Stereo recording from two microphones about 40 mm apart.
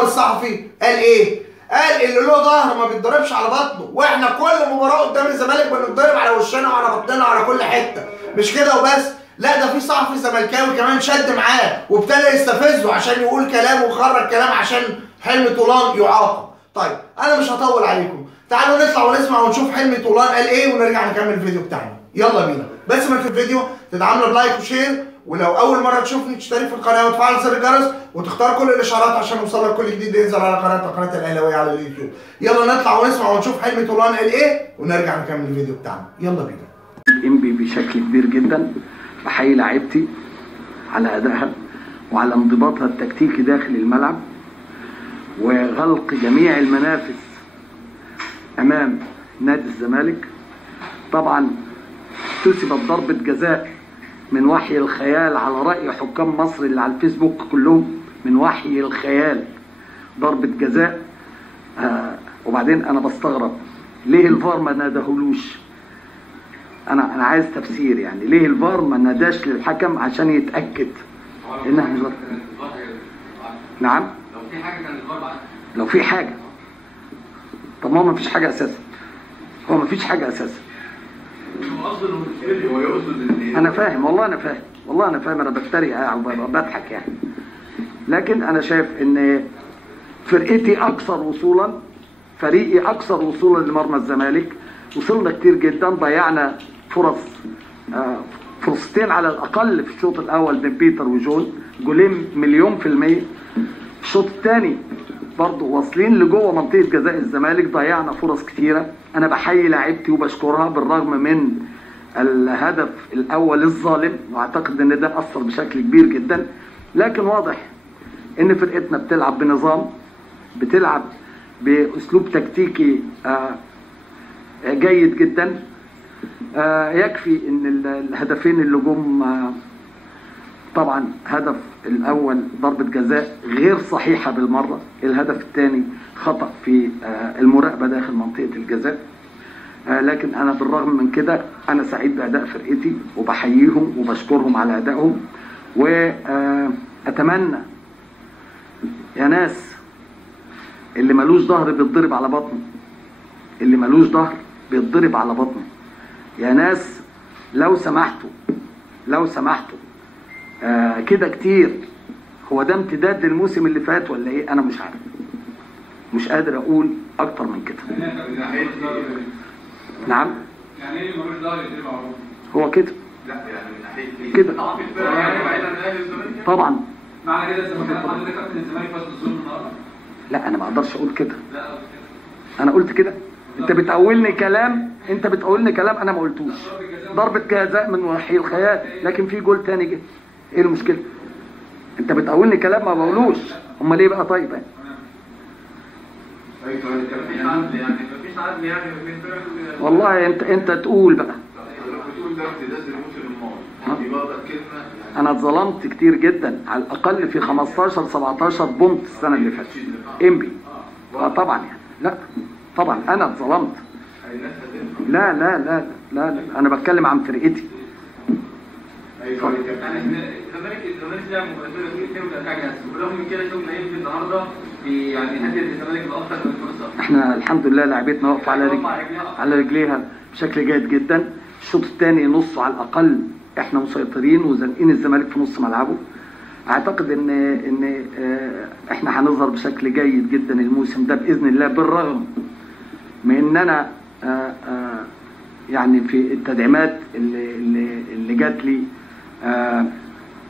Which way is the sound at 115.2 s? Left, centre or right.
Centre.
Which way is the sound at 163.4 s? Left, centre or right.
Left.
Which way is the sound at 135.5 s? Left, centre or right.
Left.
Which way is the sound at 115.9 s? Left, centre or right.
Centre.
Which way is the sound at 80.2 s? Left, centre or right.
Centre.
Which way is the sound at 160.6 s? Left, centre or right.
Centre.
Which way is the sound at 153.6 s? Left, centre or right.
Centre.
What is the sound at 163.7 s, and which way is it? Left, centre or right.
A man's voice, centre.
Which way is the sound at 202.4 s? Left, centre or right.
Centre.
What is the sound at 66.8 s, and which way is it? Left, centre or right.
A man's voice, centre.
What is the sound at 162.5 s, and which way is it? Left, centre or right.
A man's voice, centre.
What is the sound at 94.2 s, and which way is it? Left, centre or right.
A man's voice, centre.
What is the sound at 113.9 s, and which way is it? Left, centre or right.
A man's voice, centre.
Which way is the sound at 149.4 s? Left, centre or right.
Left.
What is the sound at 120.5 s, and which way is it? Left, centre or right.
A man's voice, centre.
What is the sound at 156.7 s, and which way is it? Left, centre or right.
A man's voice, left.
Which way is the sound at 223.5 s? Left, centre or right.
Centre.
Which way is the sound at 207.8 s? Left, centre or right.
Left.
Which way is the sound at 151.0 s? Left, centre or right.
Centre.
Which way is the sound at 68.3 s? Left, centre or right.
Centre.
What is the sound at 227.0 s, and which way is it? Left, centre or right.
Speech, centre.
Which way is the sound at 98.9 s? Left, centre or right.
Centre.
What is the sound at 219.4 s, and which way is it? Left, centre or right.
A man's voice, centre.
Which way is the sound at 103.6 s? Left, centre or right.
Left.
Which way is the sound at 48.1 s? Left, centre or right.
Centre.